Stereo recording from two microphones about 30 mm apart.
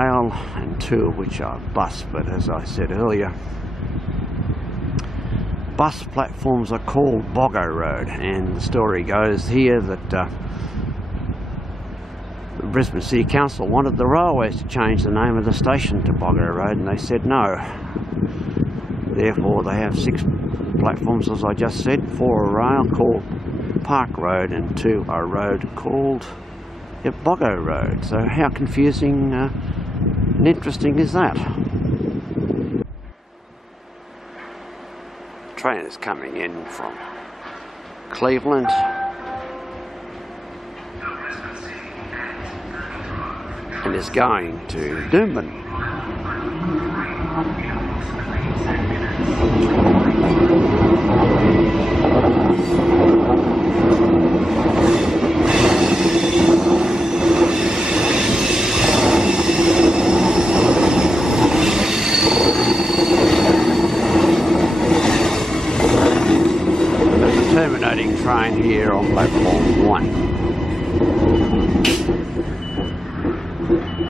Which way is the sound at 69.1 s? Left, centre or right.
Centre.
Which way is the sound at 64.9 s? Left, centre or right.
Centre.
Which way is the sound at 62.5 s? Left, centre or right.
Centre.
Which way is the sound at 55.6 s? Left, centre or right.
Centre.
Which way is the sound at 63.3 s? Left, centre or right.
Centre.